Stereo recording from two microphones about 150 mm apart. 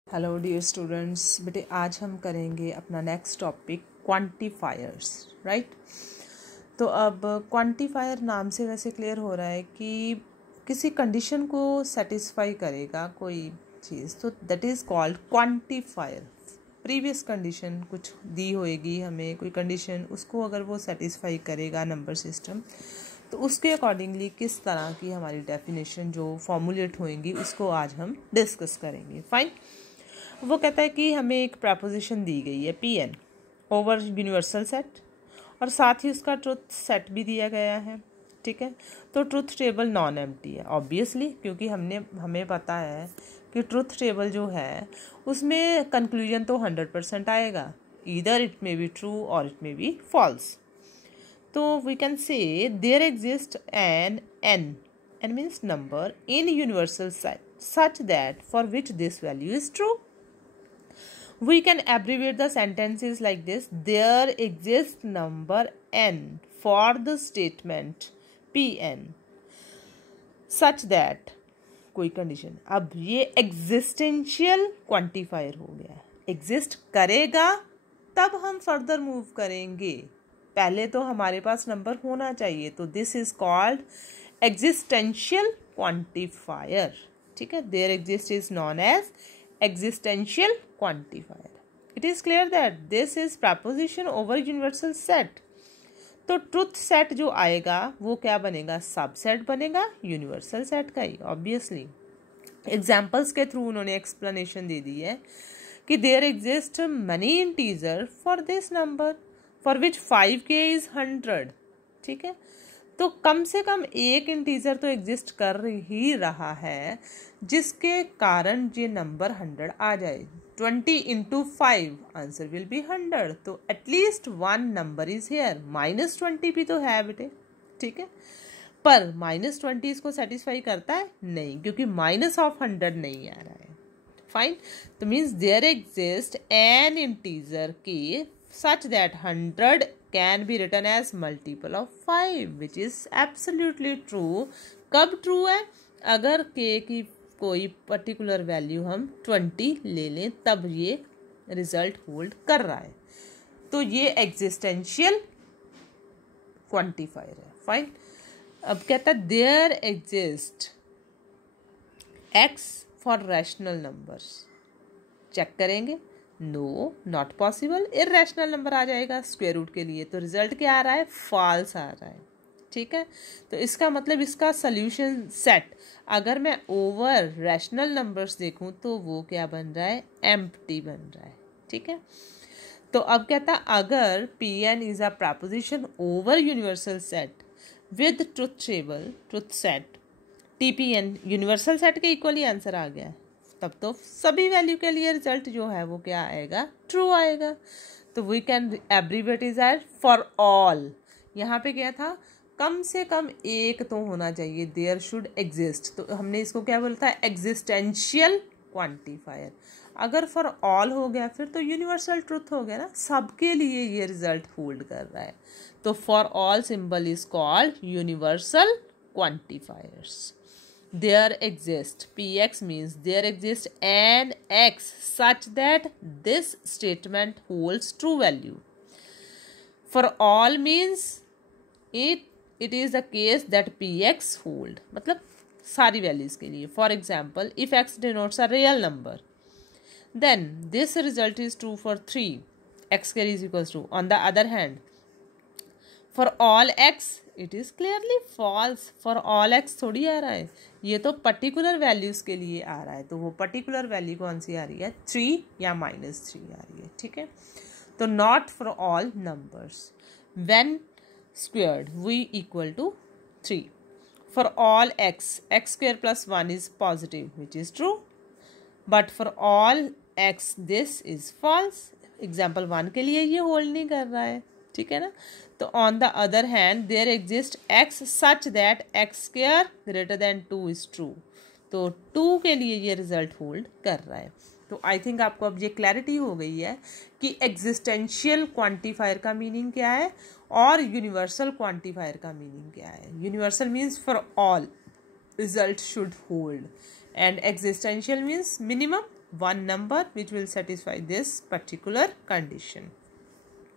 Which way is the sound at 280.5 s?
25° left (ahead or behind).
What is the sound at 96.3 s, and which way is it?
A woman's voice, 15° left (ahead or behind).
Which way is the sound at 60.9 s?
20° left (ahead or behind).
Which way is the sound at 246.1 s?
30° left (ahead or behind).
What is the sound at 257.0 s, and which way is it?
A woman's voice, 25° left (ahead or behind).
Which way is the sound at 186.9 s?
30° left (ahead or behind).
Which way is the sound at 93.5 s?
15° left (ahead or behind).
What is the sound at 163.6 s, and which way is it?
A woman's voice, 25° left (ahead or behind).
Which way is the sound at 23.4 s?
25° left (ahead or behind).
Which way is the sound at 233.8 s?
25° left (ahead or behind).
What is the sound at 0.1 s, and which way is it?
A woman's voice, 15° left (ahead or behind).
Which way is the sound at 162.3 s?
30° left (ahead or behind).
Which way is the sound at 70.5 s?
20° left (ahead or behind).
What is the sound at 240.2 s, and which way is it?
A woman's voice, 30° left (ahead or behind).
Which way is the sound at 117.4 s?
25° left (ahead or behind).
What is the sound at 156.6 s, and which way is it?
Speech, 20° left (ahead or behind).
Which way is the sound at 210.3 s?
25° left (ahead or behind).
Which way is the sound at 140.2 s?
25° left (ahead or behind).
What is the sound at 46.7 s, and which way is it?
A woman's voice, 15° left (ahead or behind).